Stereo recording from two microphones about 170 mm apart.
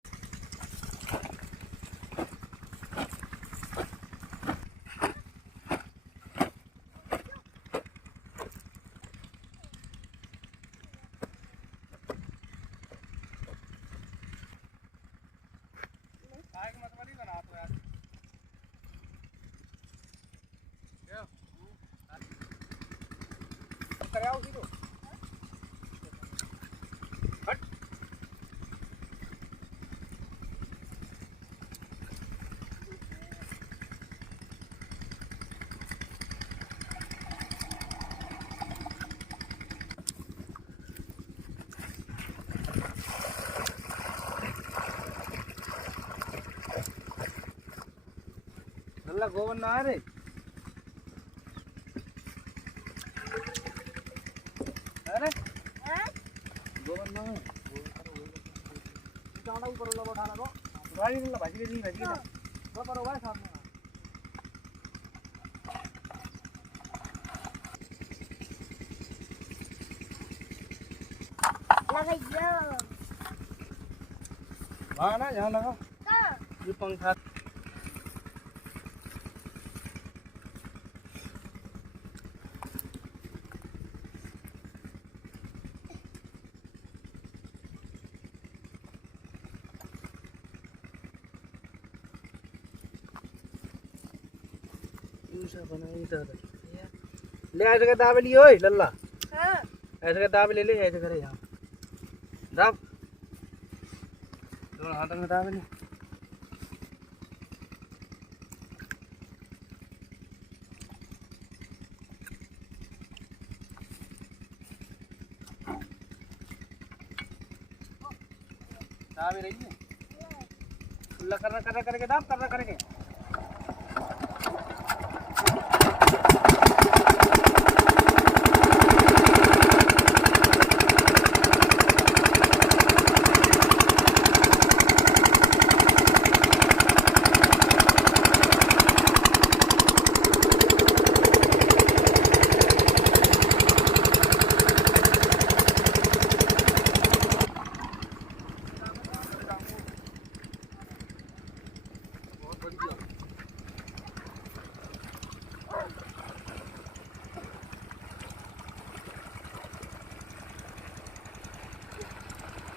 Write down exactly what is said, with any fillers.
उसी को हट नल्ला गोवन ना आ रे ऊपर वाला उठाना को गाड़ी में भाजी के जी भाजी के वो पर होगा सामने लगा गया वहां ना यहां लगा हां ये पंखा बनाई इधर ले ऐसे के दाब लियो ओए लल्ला हां ऐसे के दाब ले ले ऐसे करे यहां दाब दोनों हाथों में दाब ले दाब रही है खुला करना करना करके दाब करना करके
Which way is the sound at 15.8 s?
50° right (ahead or behind).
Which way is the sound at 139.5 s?
10° right (ahead or behind).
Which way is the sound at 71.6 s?
20° left (ahead or behind).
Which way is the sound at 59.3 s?
35° right (ahead or behind).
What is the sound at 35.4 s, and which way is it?
Motorcycle, 55° right (ahead or behind).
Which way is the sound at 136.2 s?
10° right (ahead or behind).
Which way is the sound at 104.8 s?
35° left (ahead or behind).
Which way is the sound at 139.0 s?
10° right (ahead or behind).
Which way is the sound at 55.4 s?
40° right (ahead or behind).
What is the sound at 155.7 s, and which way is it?
Dog, 20° left (ahead or behind).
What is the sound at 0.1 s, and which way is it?
Motorcycle, 40° right (ahead or behind).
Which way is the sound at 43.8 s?
20° left (ahead or behind).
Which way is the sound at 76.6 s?
Centre (ahead or behind).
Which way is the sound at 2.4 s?
20° right (ahead or behind).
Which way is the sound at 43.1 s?
30° left (ahead or behind).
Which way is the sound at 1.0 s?
30° left (ahead or behind).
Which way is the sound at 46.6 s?
20° left (ahead or behind).